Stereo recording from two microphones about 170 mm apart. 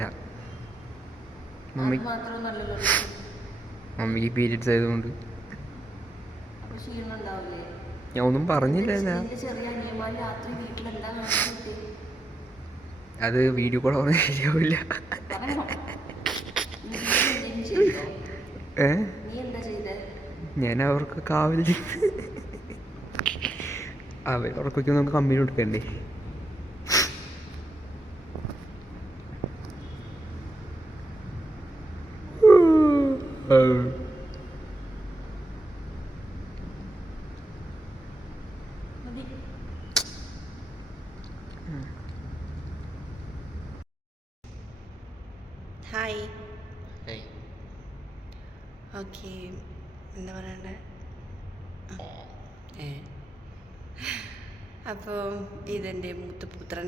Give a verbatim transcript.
Mummy മമ്മിക്ക് periods ആയതുകൊണ്ട് ഞാൻ ഒന്നും പറഞ്ഞില്ല. അത് വീഡിയോ കൂടെ പറഞ്ഞാൽ ശരിയാവില്ല. ഏ ഞാൻ അവർക്ക് കാവല് അവർ ഉറക്കൊക്കെ നമുക്ക് കമ്പനി കൊടുക്കണ്ടേ. ഹായ്. ഓക്കെ, എന്താ പറയണ്ടേ? അപ്പോൾ ഇതെൻ്റെ മൂത്ത പുത്രൻ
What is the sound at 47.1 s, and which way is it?
A man's voice, 25° left (ahead or behind).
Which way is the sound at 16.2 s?
5° left (ahead or behind).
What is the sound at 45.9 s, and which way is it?
A woman's voice, centre (ahead or behind).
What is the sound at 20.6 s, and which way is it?
Speech, 15° left (ahead or behind).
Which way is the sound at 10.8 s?
10° left (ahead or behind).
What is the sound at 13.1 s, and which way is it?
A man's voice, 15° left (ahead or behind).